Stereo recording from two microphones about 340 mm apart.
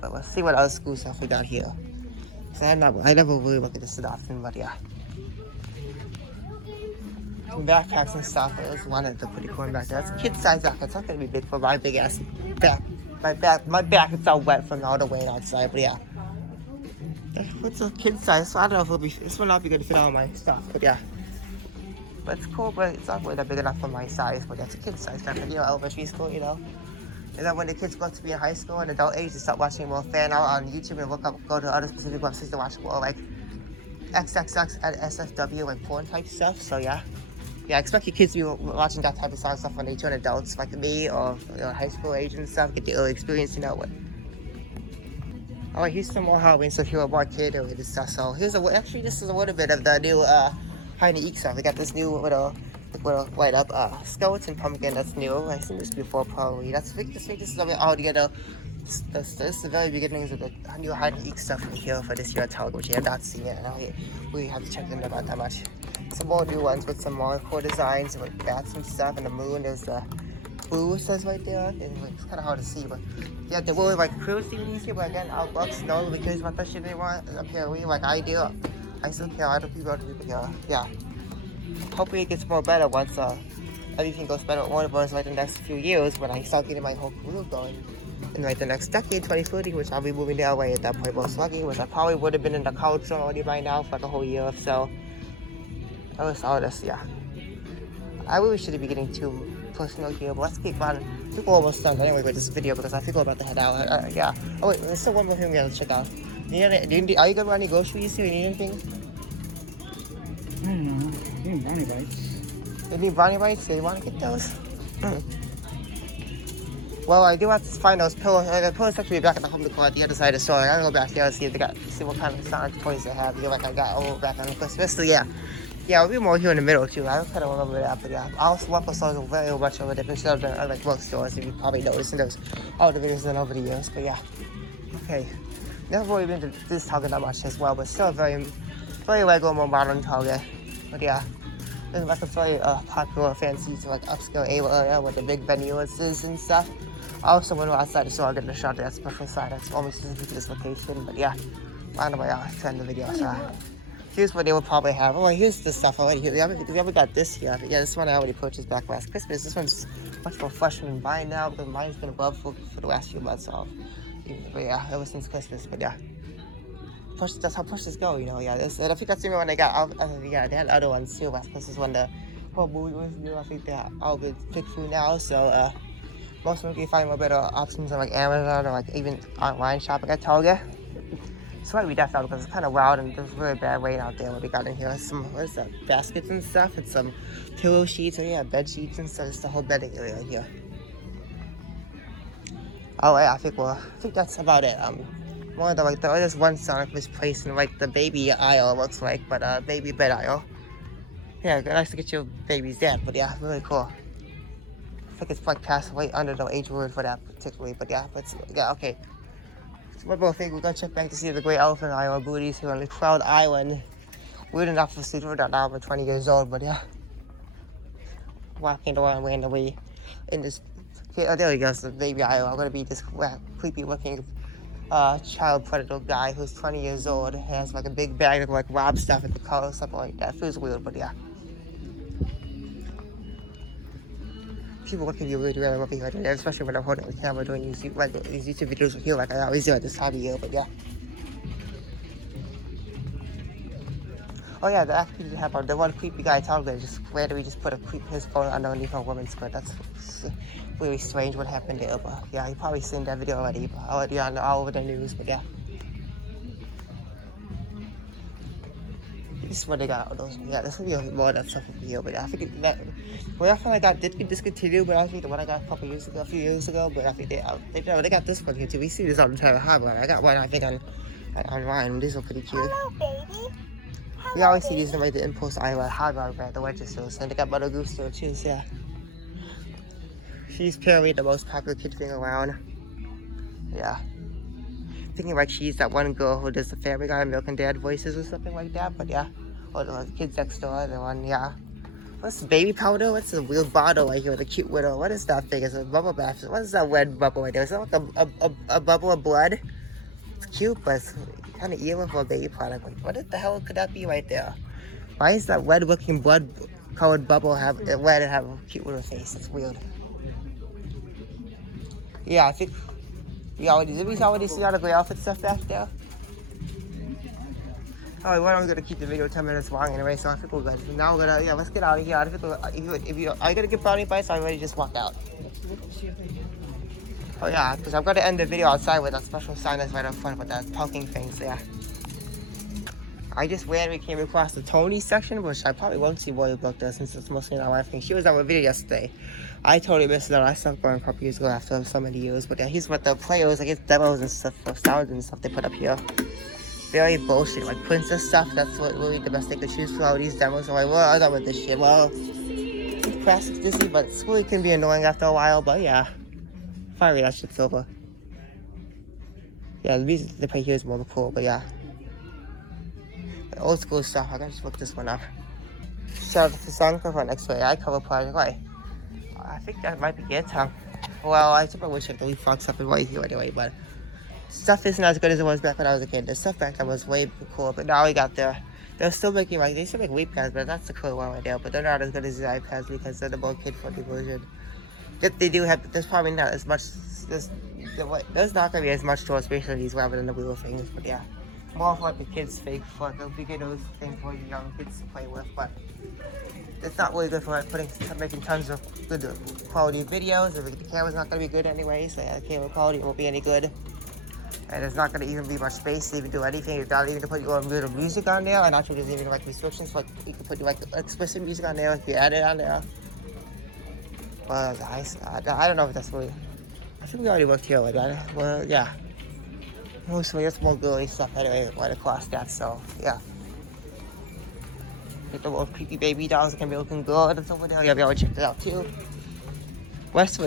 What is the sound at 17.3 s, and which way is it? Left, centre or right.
A woman's voice, right.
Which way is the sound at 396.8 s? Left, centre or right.
Centre.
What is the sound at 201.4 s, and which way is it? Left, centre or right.
Speech, centre.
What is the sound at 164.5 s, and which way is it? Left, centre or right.
Speech, centre.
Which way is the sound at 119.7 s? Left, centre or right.
Centre.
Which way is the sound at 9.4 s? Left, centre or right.
Centre.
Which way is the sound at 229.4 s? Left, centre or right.
Centre.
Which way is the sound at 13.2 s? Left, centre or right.
Centre.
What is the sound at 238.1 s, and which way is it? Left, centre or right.
Speech, right.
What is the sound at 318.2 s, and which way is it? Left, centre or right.
Speech, centre.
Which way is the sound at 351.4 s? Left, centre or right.
Centre.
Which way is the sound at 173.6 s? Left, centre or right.
Centre.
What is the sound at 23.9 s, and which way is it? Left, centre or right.
Speech, centre.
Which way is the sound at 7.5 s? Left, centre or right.
Centre.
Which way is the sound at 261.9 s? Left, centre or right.
Centre.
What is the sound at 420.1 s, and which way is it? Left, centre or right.
Speech, centre.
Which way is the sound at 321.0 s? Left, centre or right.
Centre.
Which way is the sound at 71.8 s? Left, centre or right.
Centre.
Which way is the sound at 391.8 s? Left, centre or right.
Centre.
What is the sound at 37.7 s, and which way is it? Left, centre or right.
Speech, centre.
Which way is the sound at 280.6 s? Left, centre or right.
Right.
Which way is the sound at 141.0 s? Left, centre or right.
Centre.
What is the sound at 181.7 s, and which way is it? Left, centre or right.
Speech, centre.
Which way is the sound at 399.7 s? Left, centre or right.
Centre.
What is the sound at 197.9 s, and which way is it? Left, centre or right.
Speech, centre.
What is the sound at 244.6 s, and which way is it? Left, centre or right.
Speech, centre.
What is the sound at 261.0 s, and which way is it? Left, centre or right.
Speech, right.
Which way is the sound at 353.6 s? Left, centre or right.
Centre.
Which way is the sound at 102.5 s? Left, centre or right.
Centre.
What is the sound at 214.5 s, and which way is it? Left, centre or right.
Speech, centre.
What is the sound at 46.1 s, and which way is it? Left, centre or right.
Speech, right.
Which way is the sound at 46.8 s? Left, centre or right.
Centre.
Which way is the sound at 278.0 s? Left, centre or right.
Centre.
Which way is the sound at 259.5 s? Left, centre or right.
Centre.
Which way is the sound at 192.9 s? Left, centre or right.
Centre.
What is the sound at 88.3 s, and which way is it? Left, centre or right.
Speech, centre.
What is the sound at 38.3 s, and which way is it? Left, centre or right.
Speech, centre.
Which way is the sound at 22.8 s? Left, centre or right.
Centre.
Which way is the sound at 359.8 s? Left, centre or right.
Centre.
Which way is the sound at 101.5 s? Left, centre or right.
Centre.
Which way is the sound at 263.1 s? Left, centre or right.
Centre.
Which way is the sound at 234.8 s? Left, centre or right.
Centre.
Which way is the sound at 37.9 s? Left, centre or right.
Right.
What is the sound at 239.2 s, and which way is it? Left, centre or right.
Speech, centre.